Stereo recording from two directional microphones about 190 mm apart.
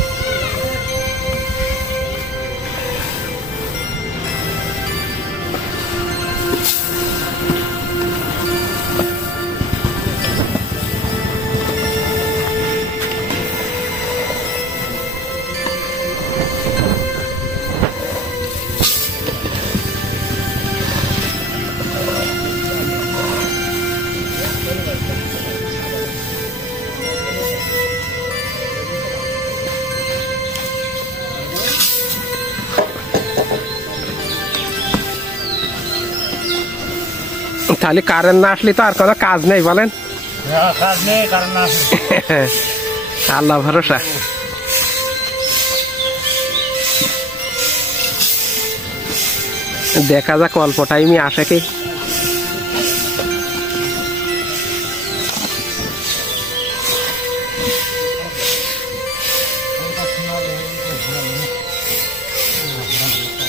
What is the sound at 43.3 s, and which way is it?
Speech, centre (ahead or behind).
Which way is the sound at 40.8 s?
15° right (ahead or behind).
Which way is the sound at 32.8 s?
50° right (ahead or behind).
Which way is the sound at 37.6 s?
Centre (ahead or behind).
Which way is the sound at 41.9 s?
5° left (ahead or behind).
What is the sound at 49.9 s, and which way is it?
Speech, centre (ahead or behind).